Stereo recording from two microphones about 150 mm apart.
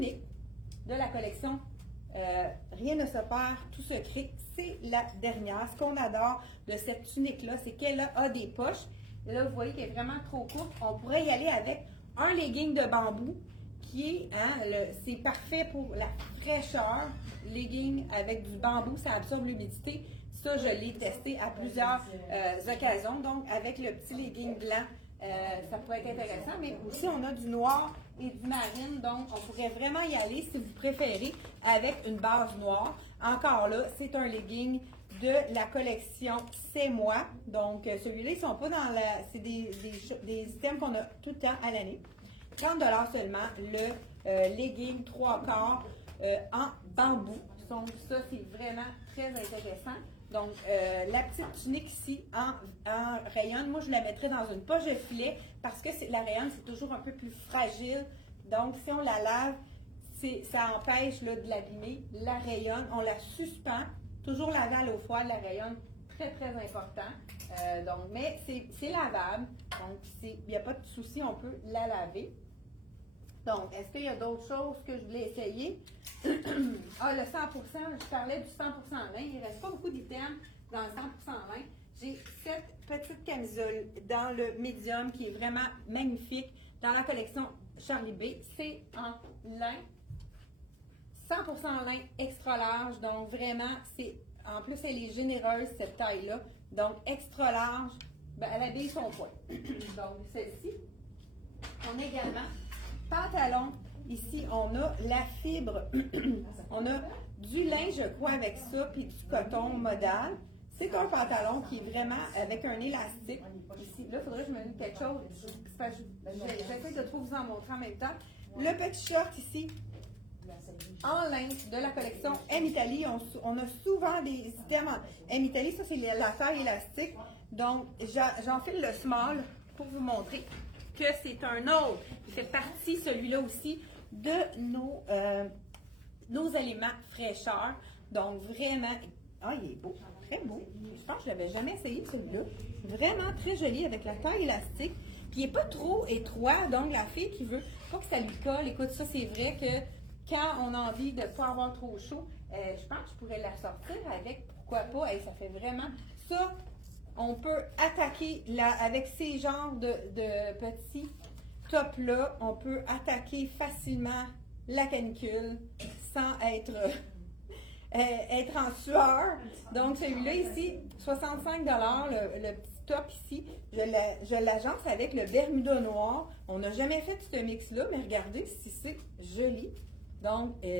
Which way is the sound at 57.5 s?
30° left (ahead or behind).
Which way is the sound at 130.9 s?
20° left (ahead or behind).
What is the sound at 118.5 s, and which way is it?
A woman's voice, 30° left (ahead or behind).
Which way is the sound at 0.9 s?
35° left (ahead or behind).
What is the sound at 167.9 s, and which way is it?
A woman's voice, 35° left (ahead or behind).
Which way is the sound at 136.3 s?
35° left (ahead or behind).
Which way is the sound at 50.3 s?
30° left (ahead or behind).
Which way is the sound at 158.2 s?
35° left (ahead or behind).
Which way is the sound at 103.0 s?
25° left (ahead or behind).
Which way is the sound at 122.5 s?
30° left (ahead or behind).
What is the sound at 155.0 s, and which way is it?
A woman's voice, 35° left (ahead or behind).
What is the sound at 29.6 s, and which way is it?
A woman's voice, 30° left (ahead or behind).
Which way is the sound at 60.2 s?
35° left (ahead or behind).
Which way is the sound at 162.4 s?
35° left (ahead or behind).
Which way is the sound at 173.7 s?
35° left (ahead or behind).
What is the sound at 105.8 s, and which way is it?
A woman's voice, 30° left (ahead or behind).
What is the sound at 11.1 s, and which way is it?
A woman's voice, 30° left (ahead or behind).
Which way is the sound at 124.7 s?
30° left (ahead or behind).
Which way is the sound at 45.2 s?
35° left (ahead or behind).